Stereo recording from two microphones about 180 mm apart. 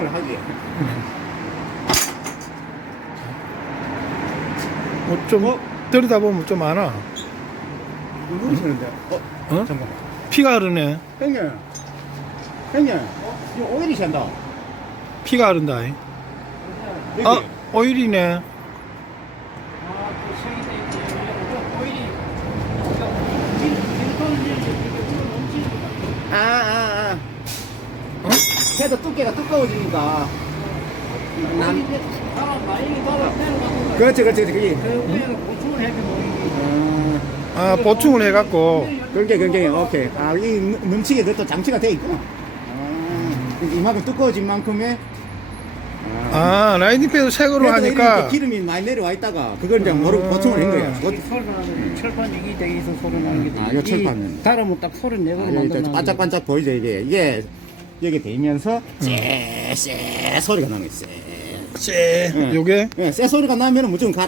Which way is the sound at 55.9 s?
55° right (ahead or behind).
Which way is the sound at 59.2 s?
50° right (ahead or behind).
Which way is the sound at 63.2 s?
50° right (ahead or behind).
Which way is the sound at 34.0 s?
60° right (ahead or behind).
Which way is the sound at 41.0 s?
55° right (ahead or behind).